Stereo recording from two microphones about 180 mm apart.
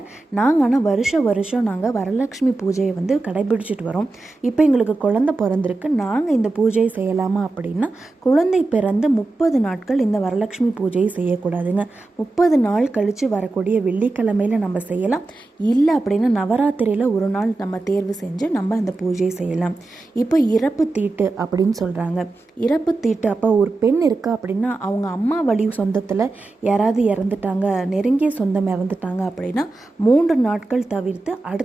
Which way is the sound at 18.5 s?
5° left (ahead or behind).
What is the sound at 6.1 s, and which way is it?
Speech, 10° left (ahead or behind).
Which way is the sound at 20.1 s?
20° left (ahead or behind).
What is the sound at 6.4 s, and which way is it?
A woman's voice, 10° right (ahead or behind).